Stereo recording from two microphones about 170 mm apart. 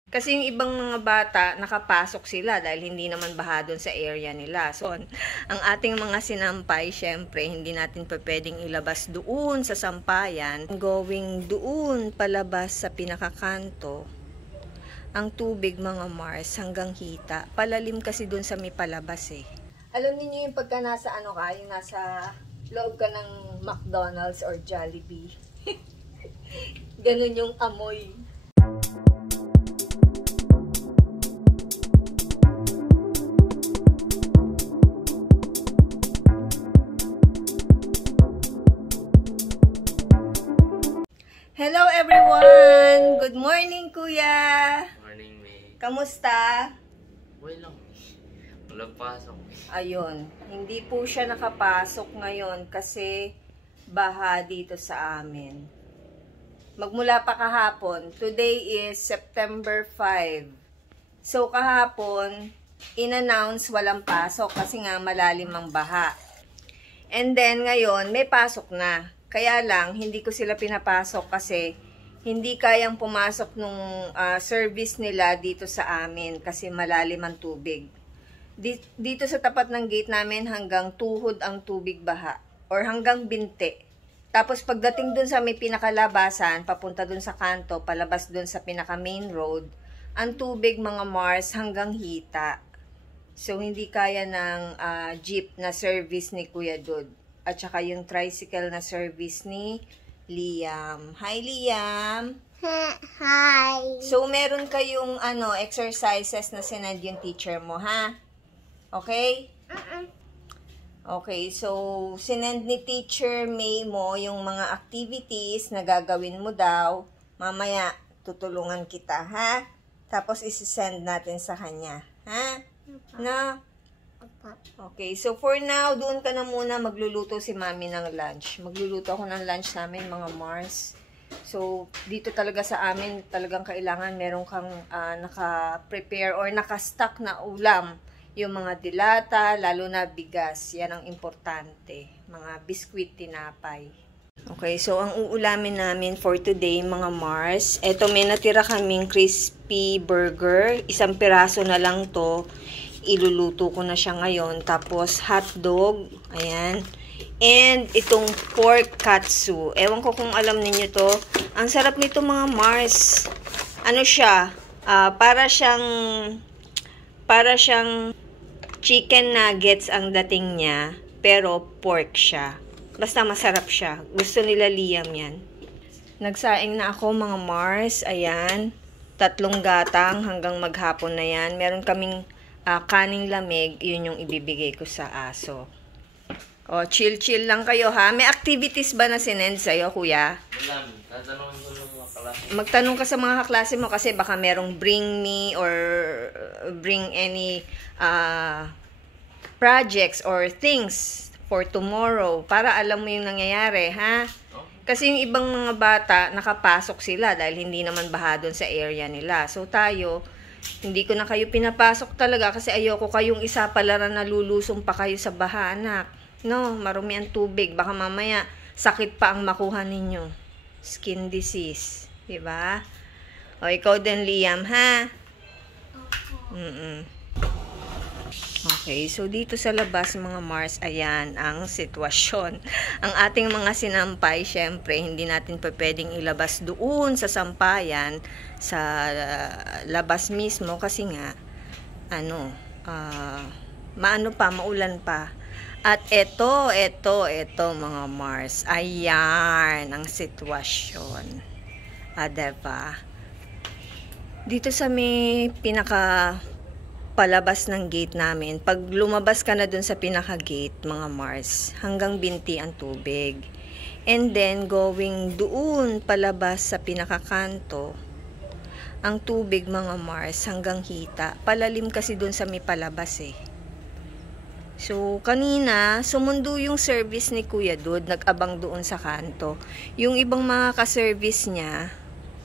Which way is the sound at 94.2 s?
5° left (ahead or behind).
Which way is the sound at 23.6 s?
25° right (ahead or behind).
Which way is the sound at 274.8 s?
5° left (ahead or behind).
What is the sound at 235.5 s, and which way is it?
A woman's voice, 5° right (ahead or behind).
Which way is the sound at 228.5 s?
5° left (ahead or behind).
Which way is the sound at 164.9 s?
10° left (ahead or behind).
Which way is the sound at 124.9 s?
10° left (ahead or behind).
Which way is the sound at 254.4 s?
5° left (ahead or behind).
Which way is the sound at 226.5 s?
Centre (ahead or behind).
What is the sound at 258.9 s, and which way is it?
A woman's voice, 5° left (ahead or behind).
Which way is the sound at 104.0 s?
5° left (ahead or behind).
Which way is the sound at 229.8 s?
5° right (ahead or behind).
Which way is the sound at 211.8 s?
5° left (ahead or behind).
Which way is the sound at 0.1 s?
5° left (ahead or behind).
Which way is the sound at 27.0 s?
30° right (ahead or behind).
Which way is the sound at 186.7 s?
10° left (ahead or behind).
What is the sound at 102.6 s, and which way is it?
Speech, 20° left (ahead or behind).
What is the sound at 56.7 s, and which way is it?
Speech, 5° right (ahead or behind).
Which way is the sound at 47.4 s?
10° left (ahead or behind).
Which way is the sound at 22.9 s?
25° right (ahead or behind).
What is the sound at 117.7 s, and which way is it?
Speech, 10° left (ahead or behind).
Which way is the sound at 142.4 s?
5° left (ahead or behind).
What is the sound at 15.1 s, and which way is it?
A woman's voice, 5° left (ahead or behind).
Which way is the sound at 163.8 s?
10° left (ahead or behind).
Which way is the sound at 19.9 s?
25° right (ahead or behind).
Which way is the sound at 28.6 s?
Centre (ahead or behind).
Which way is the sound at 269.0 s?
5° left (ahead or behind).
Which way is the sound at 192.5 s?
Centre (ahead or behind).